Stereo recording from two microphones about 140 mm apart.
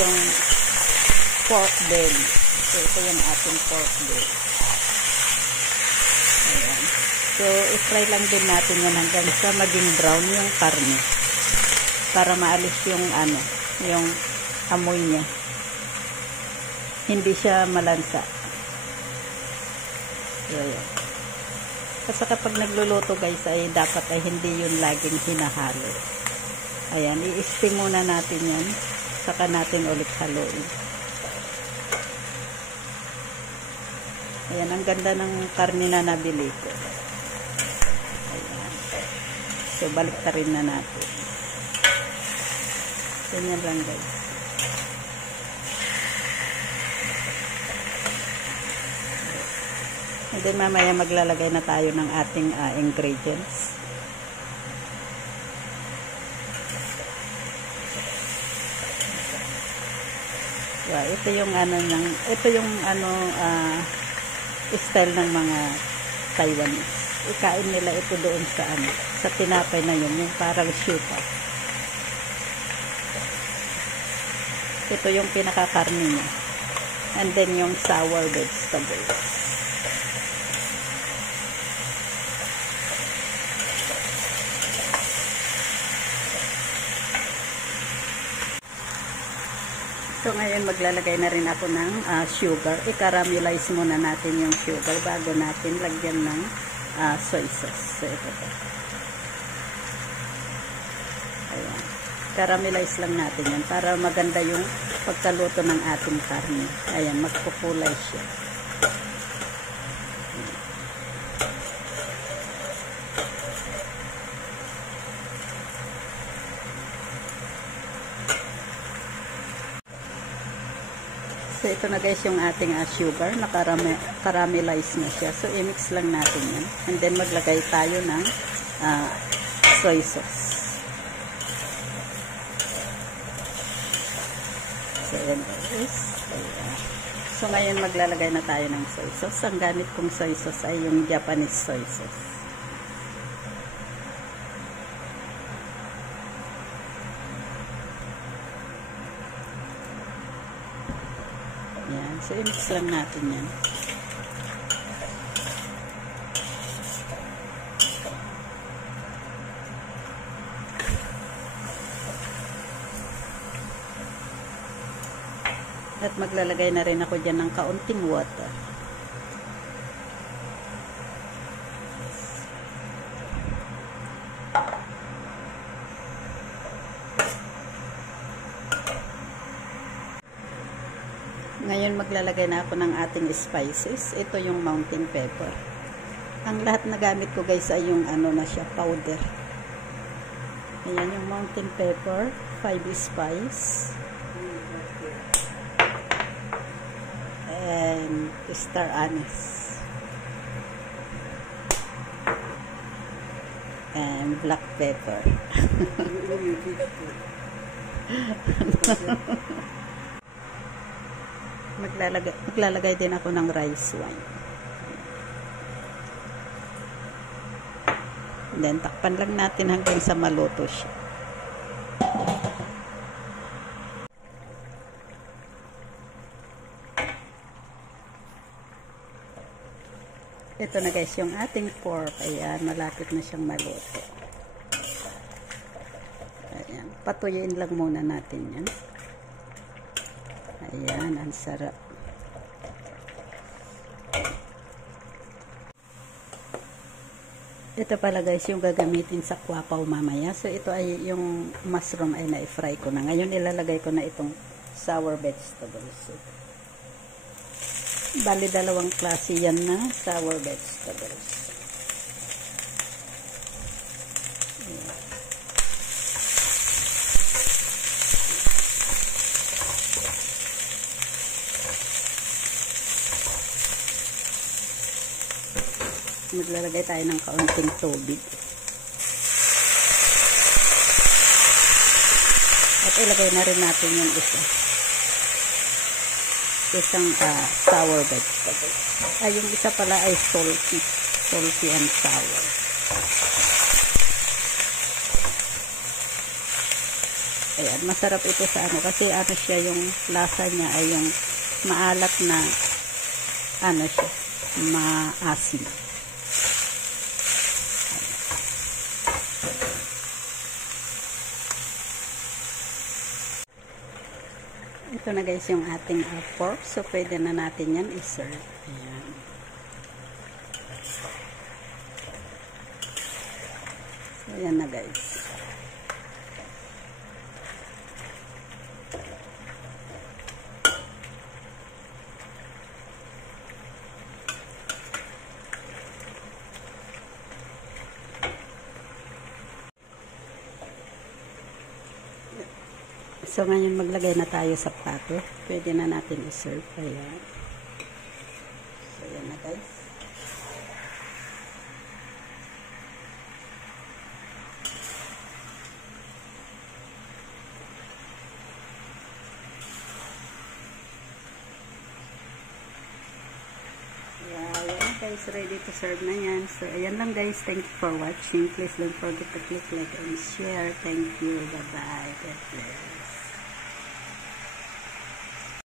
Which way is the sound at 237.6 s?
20° right (ahead or behind).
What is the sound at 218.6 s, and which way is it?
Speech, 50° right (ahead or behind).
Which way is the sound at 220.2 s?
60° right (ahead or behind).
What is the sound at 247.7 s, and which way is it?
Speech, 30° right (ahead or behind).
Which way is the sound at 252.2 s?
35° right (ahead or behind).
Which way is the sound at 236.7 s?
25° right (ahead or behind).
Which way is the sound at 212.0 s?
20° right (ahead or behind).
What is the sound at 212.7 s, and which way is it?
Speech, 30° right (ahead or behind).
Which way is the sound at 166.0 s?
35° right (ahead or behind).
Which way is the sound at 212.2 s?
40° right (ahead or behind).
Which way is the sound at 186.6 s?
30° right (ahead or behind).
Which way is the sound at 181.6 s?
35° right (ahead or behind).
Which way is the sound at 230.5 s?
20° right (ahead or behind).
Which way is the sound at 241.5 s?
20° right (ahead or behind).